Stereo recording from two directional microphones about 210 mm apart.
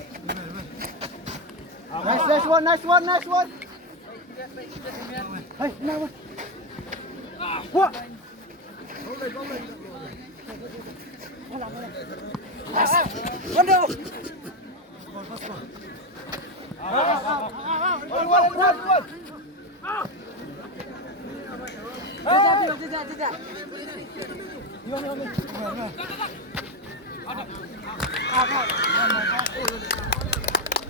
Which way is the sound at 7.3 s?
25° left (ahead or behind).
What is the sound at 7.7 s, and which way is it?
Speech, 10° left (ahead or behind).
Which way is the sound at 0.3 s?
55° right (ahead or behind).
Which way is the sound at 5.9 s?
35° right (ahead or behind).